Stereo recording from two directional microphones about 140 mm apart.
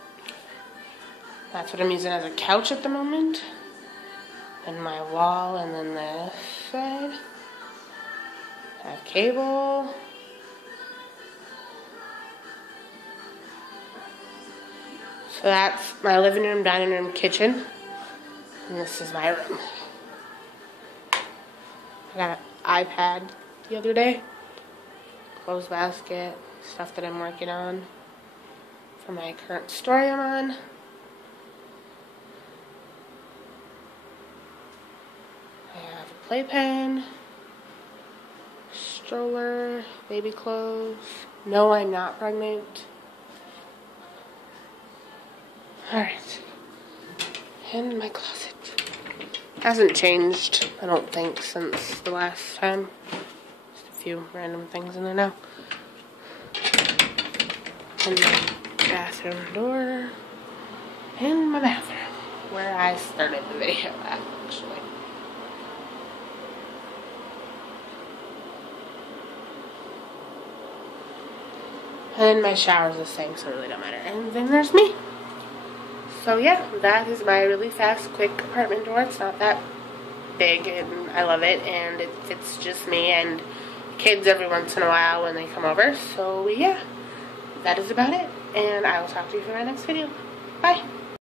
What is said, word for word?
That's what I'm using as a couch at the moment. And my wall, and then the side. I have cable. So that's my living room, dining room, kitchen. And this is my room. I got an iPad the other day. Clothes basket, stuff that I'm working on for my current story I'm on. I have a playpen, stroller, baby clothes. No, I'm not pregnant. Alright. And my closet. Hasn't changed, I don't think, since the last time. Just a few random things in there now. And my bathroom door. And my bathroom. Where I started the video at, actually. And my shower's the same, so it really don't matter. And then there's me. So yeah, that is my really fast, quick apartment door. It's not that big, and I love it, and it fits just me and kids every once in a while when they come over. So yeah, that is about it, and I will talk to you for my next video. Bye!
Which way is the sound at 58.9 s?
15° right (ahead or behind).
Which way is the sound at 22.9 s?
10° right (ahead or behind).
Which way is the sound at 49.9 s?
20° right (ahead or behind).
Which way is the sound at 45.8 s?
15° right (ahead or behind).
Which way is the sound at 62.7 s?
5° left (ahead or behind).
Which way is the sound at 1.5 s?
5° right (ahead or behind).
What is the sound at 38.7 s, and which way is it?
A woman's voice, 15° right (ahead or behind).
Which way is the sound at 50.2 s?
30° right (ahead or behind).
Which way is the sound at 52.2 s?
5° right (ahead or behind).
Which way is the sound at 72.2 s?
25° right (ahead or behind).